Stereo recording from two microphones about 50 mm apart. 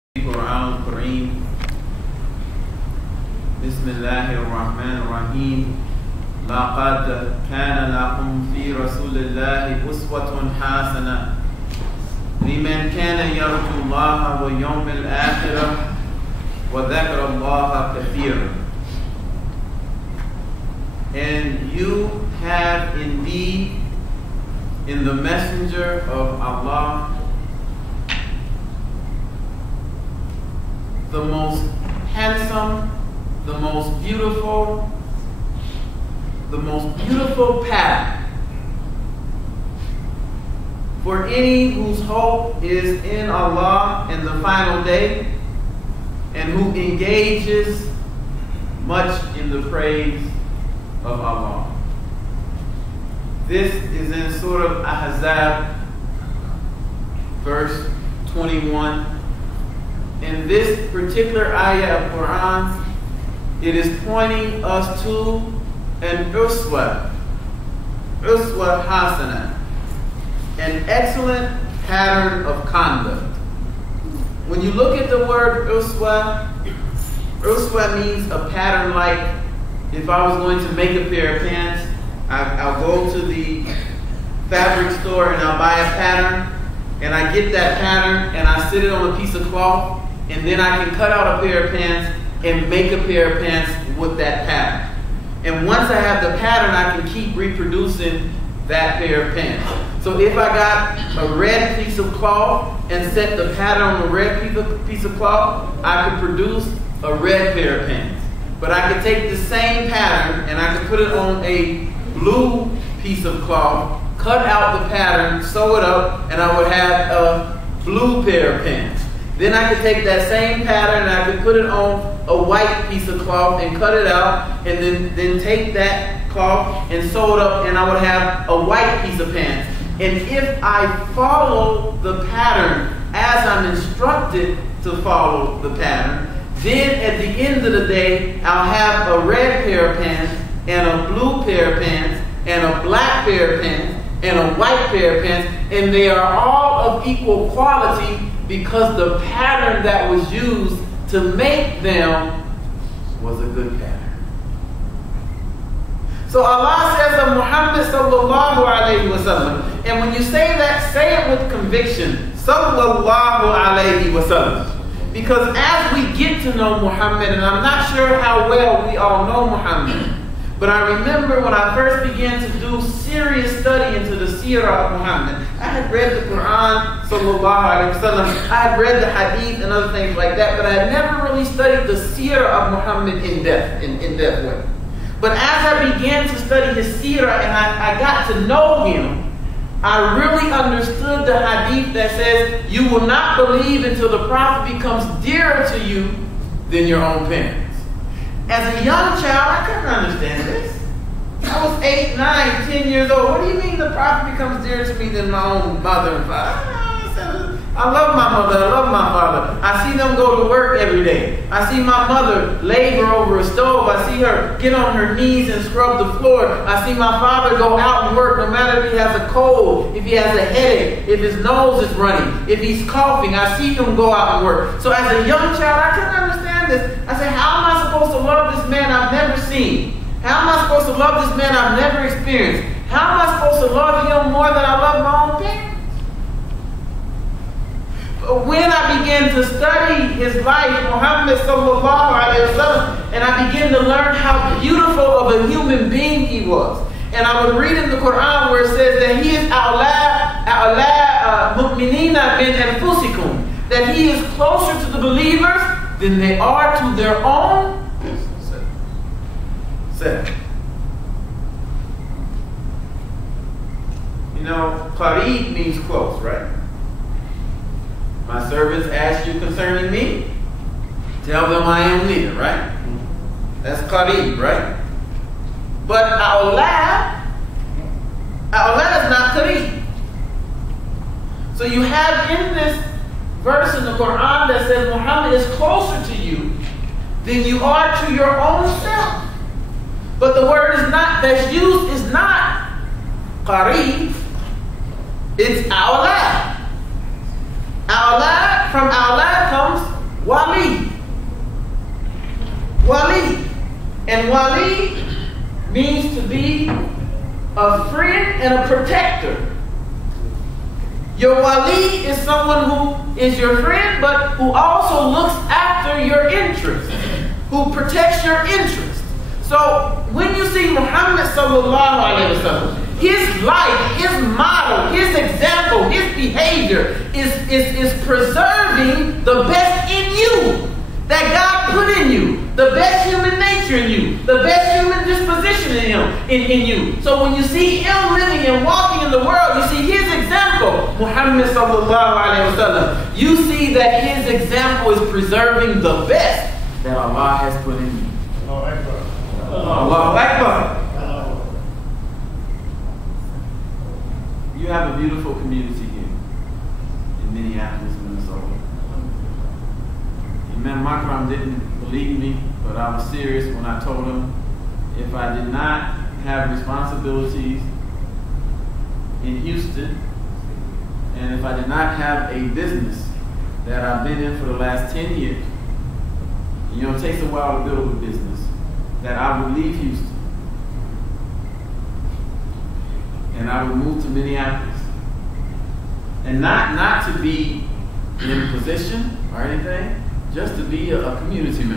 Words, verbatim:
Quran Kareem. Bismillahirrahmanirrahim. Laqad kana lakum fi Rasulillahi uswatun hasana liman kana yarju Allah wa yawm al-akhirah wa dhakara Allah kathira. And you have indeed in the messenger of Allah the most handsome, the most beautiful, the most beautiful path for any whose hope is in Allah and the final day, and who engages much in the praise of Allah. This is in Surah Ahzab, verse twenty-one. In this particular ayah of Quran, it is pointing us to an uswa, uswa hasana, an excellent pattern of conduct. When you look at the word uswa, uswa means a pattern. Like if I was going to make a pair of pants, I, I'll go to the fabric store and I'll buy a pattern, and I get that pattern and I sit it on a piece of cloth, and then I can cut out a pair of pants and make a pair of pants with that pattern. And once I have the pattern, I can keep reproducing that pair of pants. So if I got a red piece of cloth and set the pattern on a red piece of, piece of cloth, I could produce a red pair of pants. But I could take the same pattern and I could put it on a blue piece of cloth, cut out the pattern, sew it up, and I would have a blue pair of pants. Then I could take that same pattern and I could put it on a white piece of cloth and cut it out, and then, then take that cloth and sew it up, and I would have a white piece of pants. And if I follow the pattern as I'm instructed to follow the pattern, then at the end of the day, I'll have a red pair of pants, and a blue pair of pants, and a black pair of pants, and a white pair of pants, and they are all of equal quality, because the pattern that was used to make them was a good pattern. So Allah says of Muhammad sallallahu alayhi wa sallam, and when you say that, say it with conviction, sallallahu alayhi wa sallam. Because as we get to know Muhammad, and I'm not sure how well we all know Muhammad, but I remember when I first began to do serious study into the seerah of Muhammad, I had read the Quran, sallallahu alayhi wa sallam, I had read the hadith and other things like that, but I had never really studied the seerah of Muhammad in depth, in, in depth way. But as I began to study his seerah and I, I got to know him, I really understood the hadith that says, you will not believe until the Prophet becomes dearer to you than your own parents. As a young child, I couldn't understand this. I was eight, nine, ten years old. What do you mean the prophet becomes dearer to me than my own mother and father? I love my mother. I love my father. I see them go to work every day. I see my mother labor over a stove. I see her get on her knees and scrub the floor. I see my father go out and work no matter if he has a cold, if he has a headache, if his nose is running, if he's coughing. I see him go out and work. So as a young child, I couldn't understand this. I said, how am I supposed to love this man I've never seen? How am I supposed to love this man I've never experienced? How am I supposed to love him more than I love my own parents? When I began to study his life, Muhammad sallallahu alaihi wasallam, and I began to learn how beautiful of a human being he was, and I would read in the Quran where it says that he is a'la a'la mu'minina min anfusikum, that he is closer to the believers than they are to their own self. You know, qarib means close, right? My servants ask you concerning me, tell them I am near, right? That's qarib, right? But awla, awla is not qarib. So you have in this verse in the Quran that says Muhammad is closer to you than you are to your own self. But the word is not that's used is not qarib, it's awla. Awla, from awla comes wali. Wali. And wali means to be a friend and a protector. Your wali is someone who is your friend, but who also looks after your interests, who protects your interests. So when you see Muhammad sallallahu alaihi wasallam, his life, his model, his example, his behavior is, is, is preserving the best in you that God put in you, the best human nature in you, the best human disposition in him, in, in you. So when you see him living and walking in the world, you see his example, Muhammad sallallahu alaihi wasallam. You see that his example is preserving the best that Allah has put in you. Allahu Akbar. Allahu Akbar. You have a beautiful community here in Minneapolis, Minnesota. Imam Makram didn't believe me, but I was serious when I told him if I did not have responsibilities in Houston, and if I did not have a business that I've been in for the last ten years, you know, it takes a while to build a business, that I would leave Houston. And I would move to Minneapolis. And not, not to be in a position or anything, just to be a, a community member.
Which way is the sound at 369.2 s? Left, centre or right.
Centre.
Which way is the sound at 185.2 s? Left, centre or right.
Centre.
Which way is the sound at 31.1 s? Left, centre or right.
Centre.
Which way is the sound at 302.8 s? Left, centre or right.
Centre.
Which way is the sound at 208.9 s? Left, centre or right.
Centre.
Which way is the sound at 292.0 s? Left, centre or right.
Centre.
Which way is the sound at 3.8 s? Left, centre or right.
Centre.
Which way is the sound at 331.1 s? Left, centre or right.
Centre.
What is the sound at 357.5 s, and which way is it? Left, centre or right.
A man's voice, centre.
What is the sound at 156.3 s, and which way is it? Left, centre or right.
A man's voice, centre.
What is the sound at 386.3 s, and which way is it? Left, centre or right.
A man's voice, centre.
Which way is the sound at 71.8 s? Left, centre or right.
Centre.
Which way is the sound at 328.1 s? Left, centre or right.
Centre.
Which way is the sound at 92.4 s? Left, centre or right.
Centre.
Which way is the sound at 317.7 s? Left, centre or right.
Centre.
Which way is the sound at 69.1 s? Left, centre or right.
Centre.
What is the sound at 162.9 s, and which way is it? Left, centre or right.
A woman's voice, centre.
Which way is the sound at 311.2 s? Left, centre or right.
Centre.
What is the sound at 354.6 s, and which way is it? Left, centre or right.
Speech, centre.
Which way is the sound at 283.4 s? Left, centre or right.
Centre.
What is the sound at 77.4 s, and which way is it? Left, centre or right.
A man's voice, centre.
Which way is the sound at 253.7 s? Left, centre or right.
Centre.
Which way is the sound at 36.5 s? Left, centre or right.
Centre.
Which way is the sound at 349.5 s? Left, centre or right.
Centre.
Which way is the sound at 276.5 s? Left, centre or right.
Centre.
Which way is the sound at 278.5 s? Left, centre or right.
Centre.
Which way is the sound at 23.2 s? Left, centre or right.
Centre.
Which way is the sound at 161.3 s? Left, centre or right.
Centre.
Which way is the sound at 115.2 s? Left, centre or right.
Centre.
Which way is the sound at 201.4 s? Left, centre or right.
Centre.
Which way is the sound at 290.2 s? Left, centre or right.
Centre.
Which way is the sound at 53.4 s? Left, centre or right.
Centre.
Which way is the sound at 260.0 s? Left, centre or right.
Centre.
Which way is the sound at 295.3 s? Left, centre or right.
Centre.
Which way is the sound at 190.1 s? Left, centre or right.
Centre.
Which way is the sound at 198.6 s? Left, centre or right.
Centre.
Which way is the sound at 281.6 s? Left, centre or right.
Centre.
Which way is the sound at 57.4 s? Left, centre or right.
Centre.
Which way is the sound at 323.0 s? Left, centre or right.
Centre.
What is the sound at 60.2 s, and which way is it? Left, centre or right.
A man's voice, centre.